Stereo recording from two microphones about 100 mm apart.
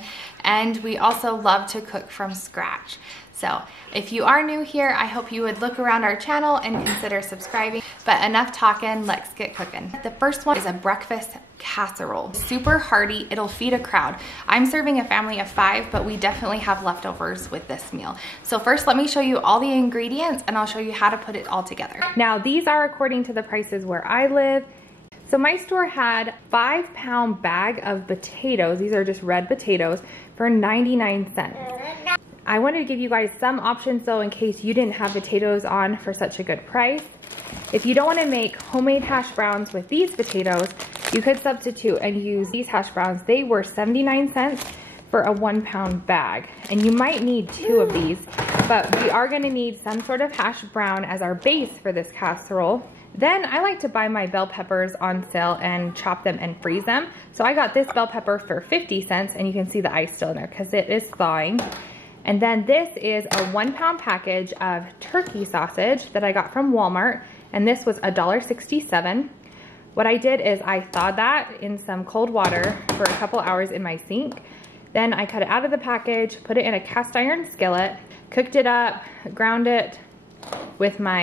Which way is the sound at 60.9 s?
20° left (ahead or behind).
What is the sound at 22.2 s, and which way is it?
A woman's voice, 20° left (ahead or behind).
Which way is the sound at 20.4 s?
5° left (ahead or behind).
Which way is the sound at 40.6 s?
15° left (ahead or behind).